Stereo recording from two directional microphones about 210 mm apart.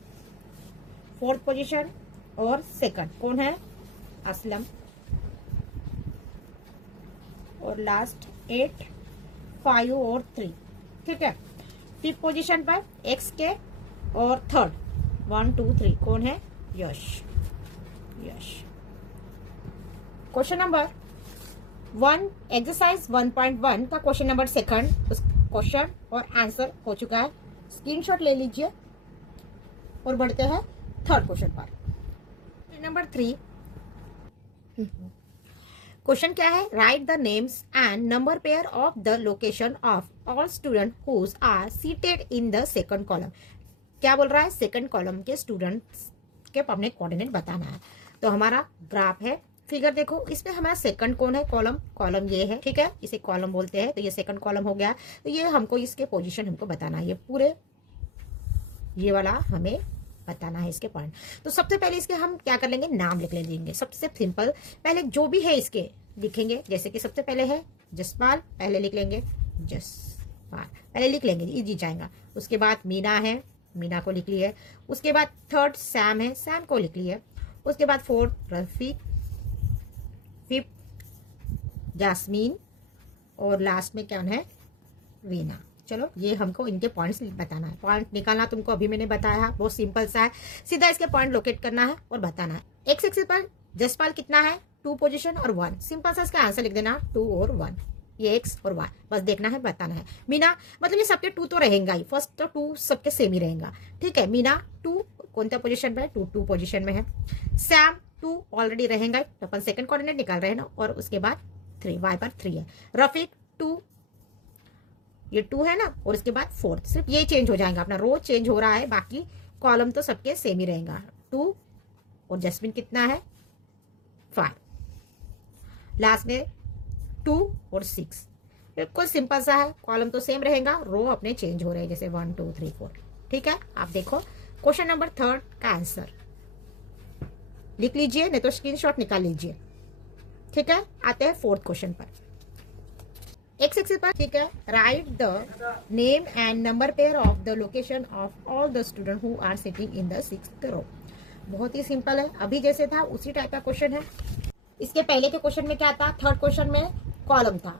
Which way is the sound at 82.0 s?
50° left (ahead or behind).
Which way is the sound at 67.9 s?
45° left (ahead or behind).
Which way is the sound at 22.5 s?
25° left (ahead or behind).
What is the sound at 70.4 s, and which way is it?
A woman's voice, 45° left (ahead or behind).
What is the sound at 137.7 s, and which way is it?
Speech, 45° left (ahead or behind).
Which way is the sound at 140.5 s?
45° left (ahead or behind).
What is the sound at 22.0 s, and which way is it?
Speech, 25° left (ahead or behind).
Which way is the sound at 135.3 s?
45° left (ahead or behind).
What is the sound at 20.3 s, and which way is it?
A woman's voice, 20° left (ahead or behind).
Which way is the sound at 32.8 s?
45° left (ahead or behind).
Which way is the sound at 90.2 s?
40° left (ahead or behind).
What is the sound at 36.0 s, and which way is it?
A woman's voice, 45° left (ahead or behind).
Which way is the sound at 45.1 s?
45° left (ahead or behind).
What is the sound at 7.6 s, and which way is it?
A woman's voice, 30° left (ahead or behind).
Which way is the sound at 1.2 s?
30° left (ahead or behind).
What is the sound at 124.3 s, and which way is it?
Speech, 50° left (ahead or behind).